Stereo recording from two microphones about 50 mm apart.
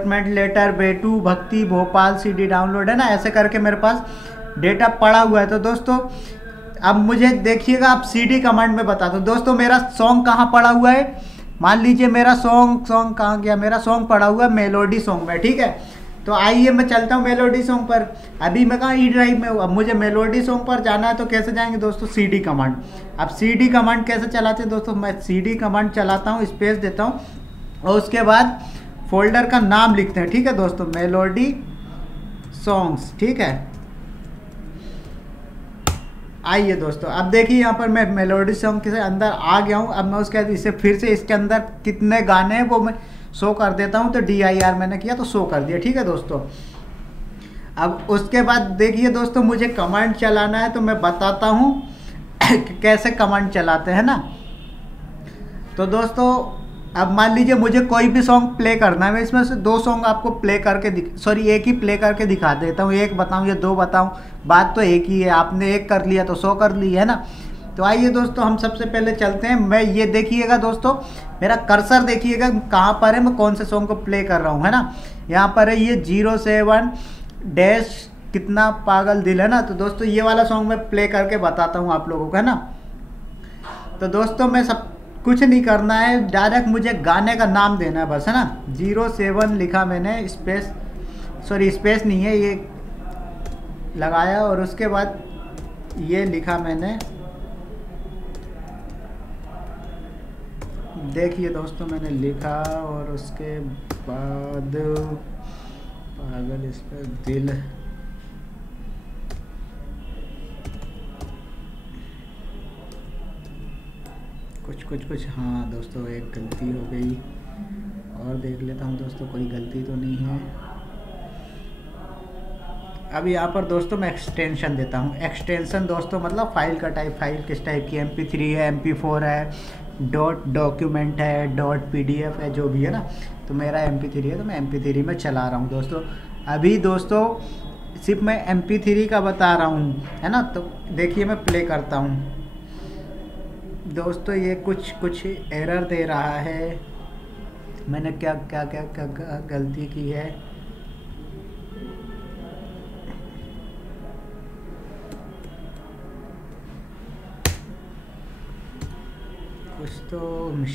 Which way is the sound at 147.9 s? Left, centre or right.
Centre.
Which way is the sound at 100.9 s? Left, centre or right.
Centre.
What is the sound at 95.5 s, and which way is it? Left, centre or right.
Computer keyboard, centre.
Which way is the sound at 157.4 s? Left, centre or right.
Right.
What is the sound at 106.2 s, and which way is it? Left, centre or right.
Speech, centre.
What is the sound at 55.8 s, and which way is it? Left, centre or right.
Speech, centre.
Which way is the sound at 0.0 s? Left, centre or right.
Centre.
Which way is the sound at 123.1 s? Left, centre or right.
Centre.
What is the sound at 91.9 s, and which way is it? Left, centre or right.
A man's voice, centre.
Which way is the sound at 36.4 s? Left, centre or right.
Centre.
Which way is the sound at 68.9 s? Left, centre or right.
Centre.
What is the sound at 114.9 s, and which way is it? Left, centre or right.
Speech, centre.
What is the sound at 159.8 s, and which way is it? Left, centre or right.
Speech, centre.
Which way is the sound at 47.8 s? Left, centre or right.
Centre.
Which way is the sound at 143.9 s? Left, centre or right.
Centre.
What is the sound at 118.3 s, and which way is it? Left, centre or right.
Speech, centre.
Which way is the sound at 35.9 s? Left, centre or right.
Right.